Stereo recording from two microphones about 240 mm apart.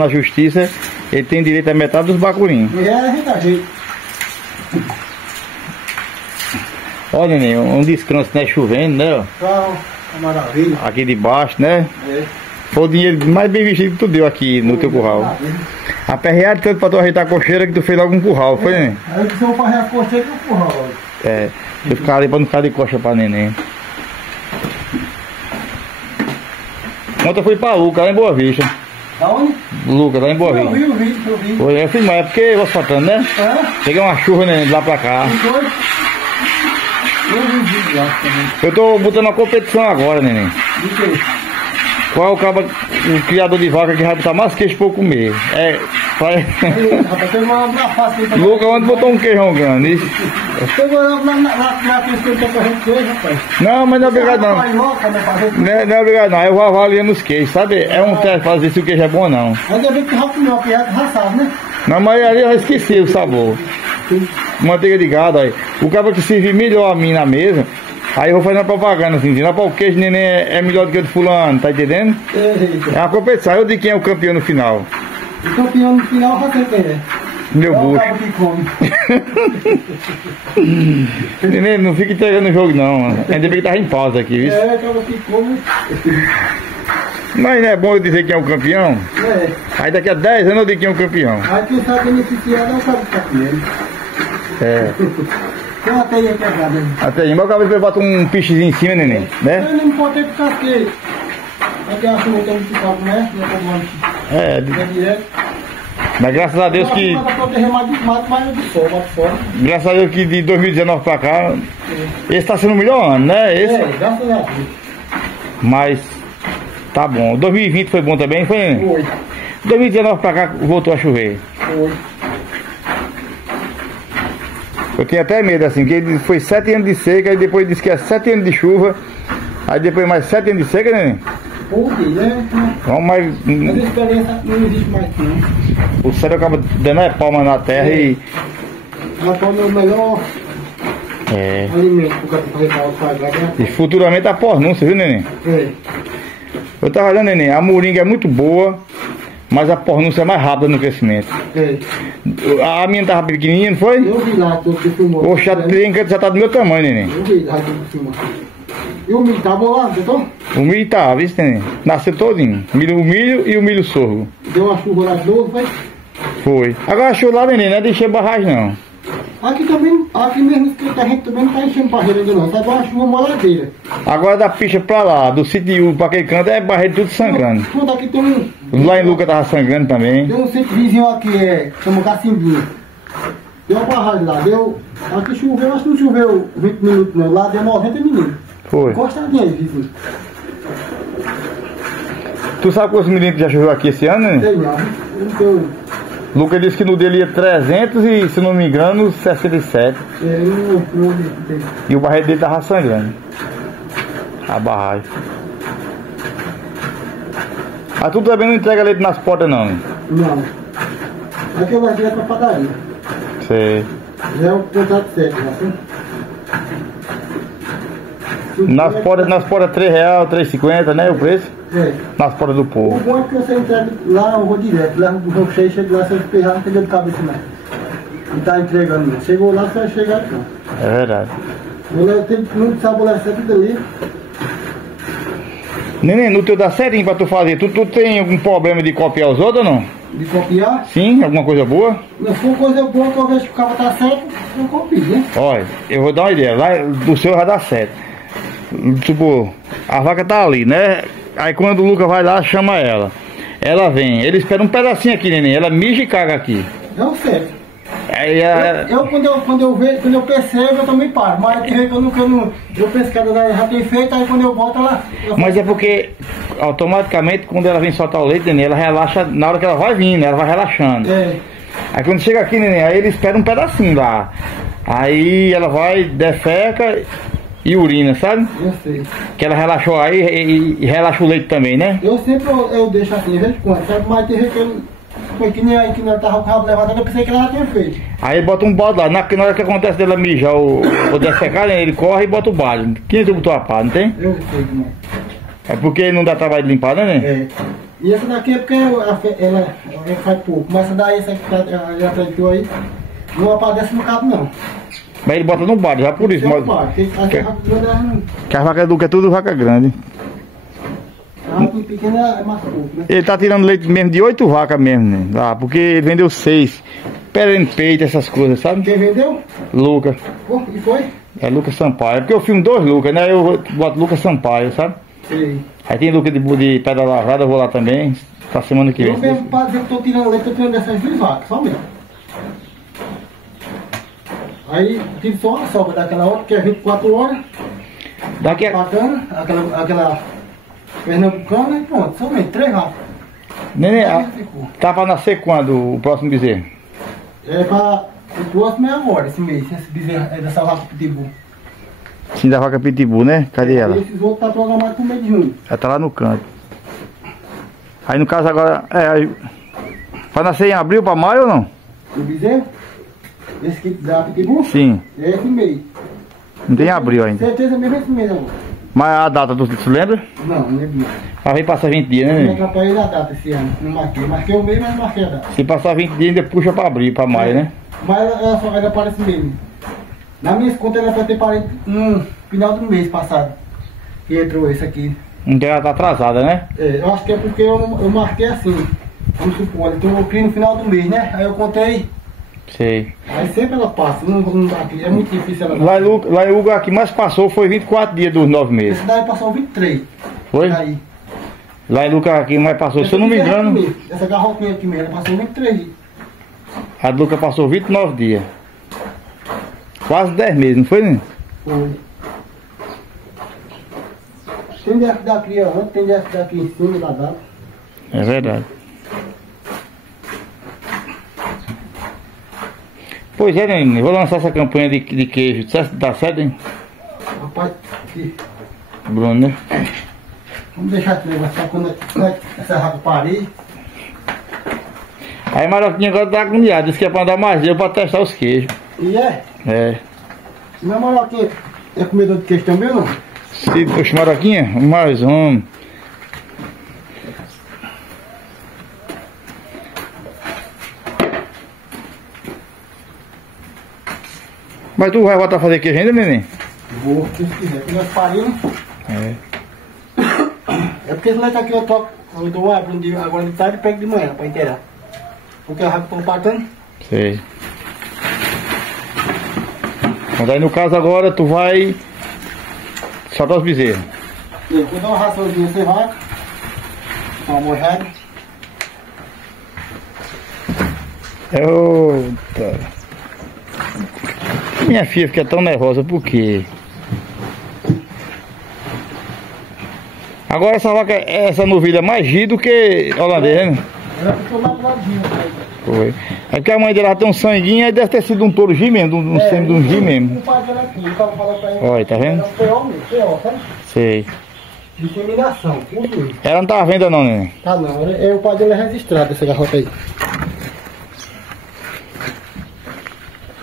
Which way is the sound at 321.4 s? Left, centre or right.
Centre.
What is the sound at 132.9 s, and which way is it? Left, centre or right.
Speech, centre.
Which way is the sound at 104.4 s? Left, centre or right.
Centre.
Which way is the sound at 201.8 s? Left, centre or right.
Centre.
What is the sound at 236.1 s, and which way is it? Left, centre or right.
Speech, centre.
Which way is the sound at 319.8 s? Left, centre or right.
Centre.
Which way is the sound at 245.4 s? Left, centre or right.
Centre.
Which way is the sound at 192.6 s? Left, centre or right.
Centre.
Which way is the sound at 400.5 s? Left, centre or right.
Centre.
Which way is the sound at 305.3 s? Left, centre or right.
Centre.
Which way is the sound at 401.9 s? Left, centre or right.
Centre.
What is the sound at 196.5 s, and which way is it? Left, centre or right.
A man's voice, centre.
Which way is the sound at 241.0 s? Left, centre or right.
Centre.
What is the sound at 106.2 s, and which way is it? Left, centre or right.
A man's voice, centre.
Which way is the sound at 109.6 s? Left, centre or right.
Centre.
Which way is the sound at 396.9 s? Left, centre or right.
Centre.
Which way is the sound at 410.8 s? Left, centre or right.
Centre.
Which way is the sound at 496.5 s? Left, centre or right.
Centre.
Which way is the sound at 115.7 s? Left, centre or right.
Centre.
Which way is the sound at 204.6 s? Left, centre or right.
Centre.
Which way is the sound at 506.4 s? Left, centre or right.
Centre.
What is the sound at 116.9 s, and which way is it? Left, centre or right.
Speech, centre.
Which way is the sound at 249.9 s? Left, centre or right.
Centre.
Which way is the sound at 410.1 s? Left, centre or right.
Centre.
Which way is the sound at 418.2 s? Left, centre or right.
Centre.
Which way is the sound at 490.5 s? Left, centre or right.
Centre.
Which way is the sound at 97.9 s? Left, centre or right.
Centre.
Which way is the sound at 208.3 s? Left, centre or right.
Centre.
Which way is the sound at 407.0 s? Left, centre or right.
Centre.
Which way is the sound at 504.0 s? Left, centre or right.
Centre.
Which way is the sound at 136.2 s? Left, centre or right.
Centre.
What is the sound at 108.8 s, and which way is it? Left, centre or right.
Speech, right.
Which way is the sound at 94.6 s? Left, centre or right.
Centre.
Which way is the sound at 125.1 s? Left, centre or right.
Centre.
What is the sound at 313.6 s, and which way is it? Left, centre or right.
A man's voice, left.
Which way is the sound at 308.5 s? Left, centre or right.
Centre.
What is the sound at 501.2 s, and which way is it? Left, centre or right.
Speech, centre.